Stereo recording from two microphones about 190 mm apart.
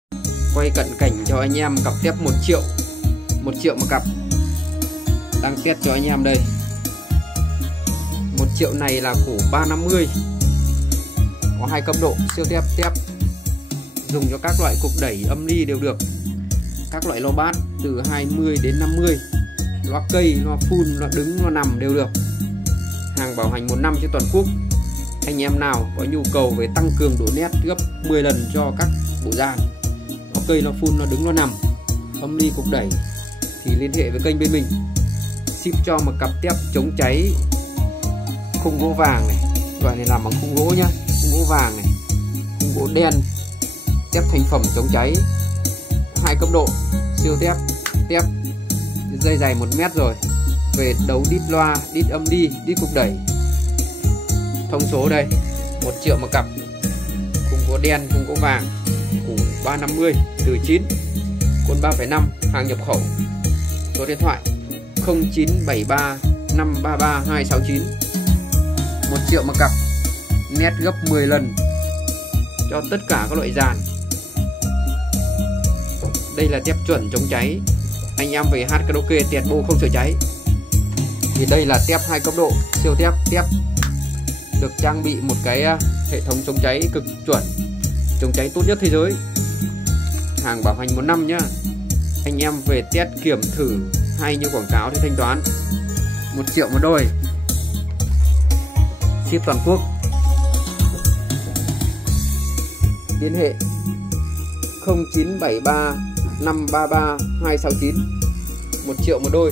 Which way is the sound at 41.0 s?
55° left (ahead or behind).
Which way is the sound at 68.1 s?
30° left (ahead or behind).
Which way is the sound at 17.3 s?
25° left (ahead or behind).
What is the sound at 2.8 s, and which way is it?
Music, 65° left (ahead or behind).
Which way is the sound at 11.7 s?
15° left (ahead or behind).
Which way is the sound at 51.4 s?
15° left (ahead or behind).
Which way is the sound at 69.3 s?
20° left (ahead or behind).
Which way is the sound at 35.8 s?
15° left (ahead or behind).